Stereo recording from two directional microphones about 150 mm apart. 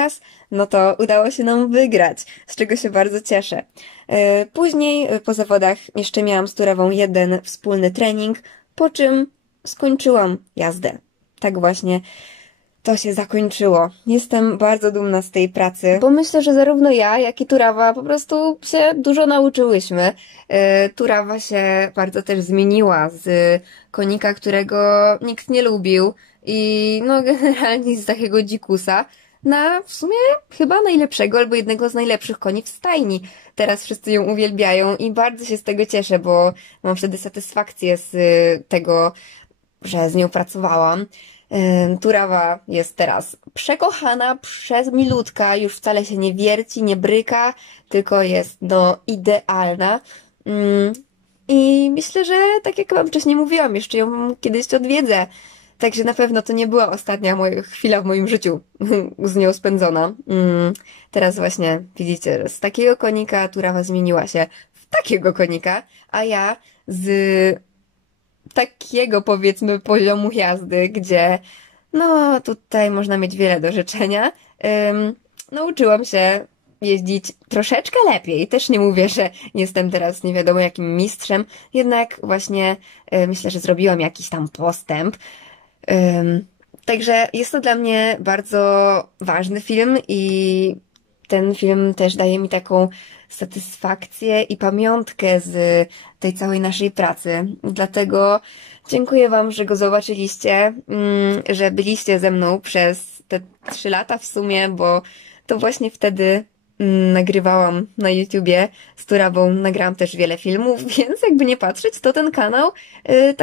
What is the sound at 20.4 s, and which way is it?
Speech, 65° left (ahead or behind).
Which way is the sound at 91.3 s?
40° left (ahead or behind).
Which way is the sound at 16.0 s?
25° left (ahead or behind).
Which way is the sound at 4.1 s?
40° left (ahead or behind).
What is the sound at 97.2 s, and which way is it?
Speech, 35° left (ahead or behind).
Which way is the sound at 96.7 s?
45° left (ahead or behind).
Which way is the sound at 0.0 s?
45° left (ahead or behind).